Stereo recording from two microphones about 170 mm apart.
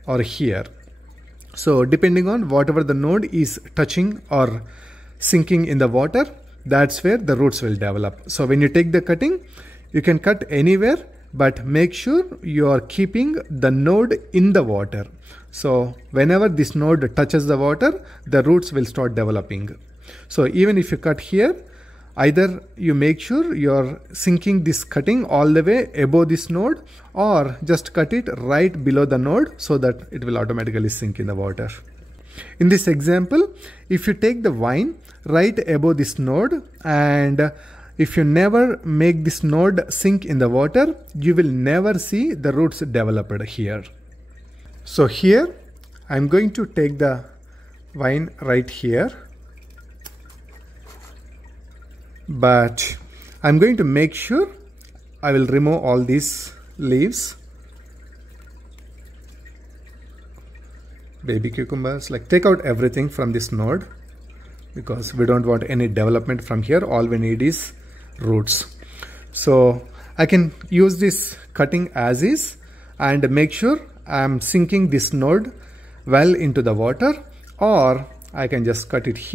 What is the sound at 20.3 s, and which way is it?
A man's voice, 5° right (ahead or behind).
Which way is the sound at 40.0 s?
5° right (ahead or behind).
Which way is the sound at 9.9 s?
15° right (ahead or behind).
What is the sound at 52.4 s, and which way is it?
A man's voice, 15° right (ahead or behind).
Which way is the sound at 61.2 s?
20° right (ahead or behind).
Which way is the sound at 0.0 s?
5° right (ahead or behind).